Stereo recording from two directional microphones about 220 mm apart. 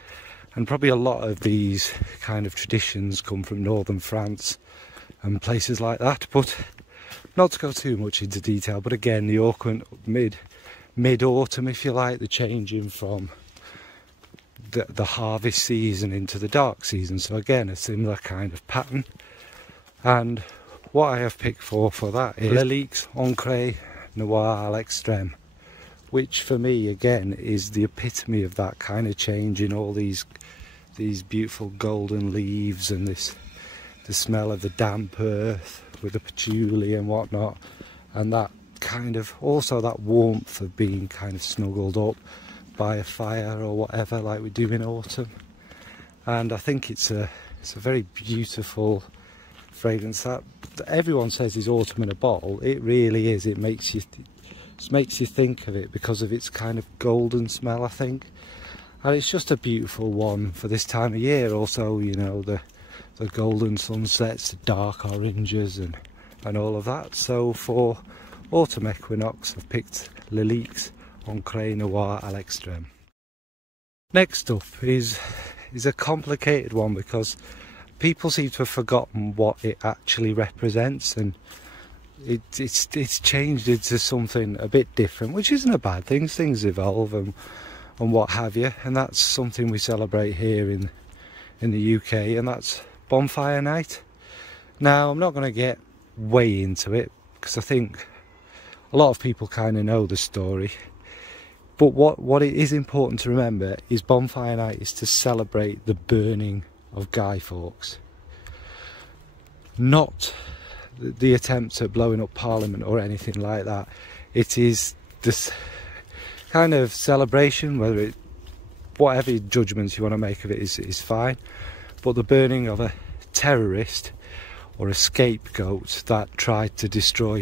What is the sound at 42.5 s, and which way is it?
Speech, 15° left (ahead or behind).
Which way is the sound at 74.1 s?
10° left (ahead or behind).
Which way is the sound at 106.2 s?
20° left (ahead or behind).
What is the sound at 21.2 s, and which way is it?
Speech, 5° left (ahead or behind).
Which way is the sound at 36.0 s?
15° left (ahead or behind).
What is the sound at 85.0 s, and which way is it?
Speech, 15° left (ahead or behind).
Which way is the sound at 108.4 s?
20° left (ahead or behind).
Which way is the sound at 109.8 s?
25° left (ahead or behind).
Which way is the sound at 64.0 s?
10° left (ahead or behind).